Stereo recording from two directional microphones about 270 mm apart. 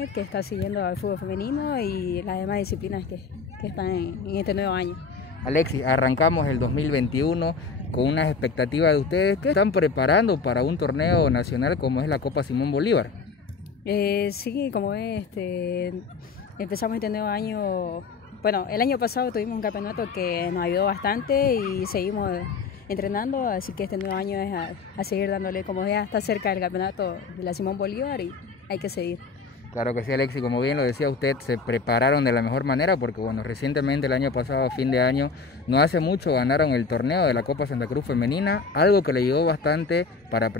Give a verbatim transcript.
que está siguiendo al fútbol femenino y las demás disciplinas que, que están en, en este nuevo año. Alexis, arrancamos el dos mil veintiuno con unas expectativas de ustedes que están preparando para un torneo nacional como es la Copa Simón Bolívar. Eh, sí, como es, este, empezamos este nuevo año, bueno, el año pasado tuvimos un campeonato que nos ayudó bastante y seguimos entrenando, así que este nuevo año es a, a seguir dándole, como ya está cerca del campeonato de la Simón Bolívar y hay que seguir. Claro que sí, Alexis, como bien lo decía usted, se prepararon de la mejor manera porque, bueno, recientemente el año pasado, a fin de año, no hace mucho ganaron el torneo de la Copa Santa Cruz Femenina, algo que le ayudó bastante para prepararse.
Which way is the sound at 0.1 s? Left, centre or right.
Left.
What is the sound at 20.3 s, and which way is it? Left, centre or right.
Speech, left.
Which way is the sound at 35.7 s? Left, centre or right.
Left.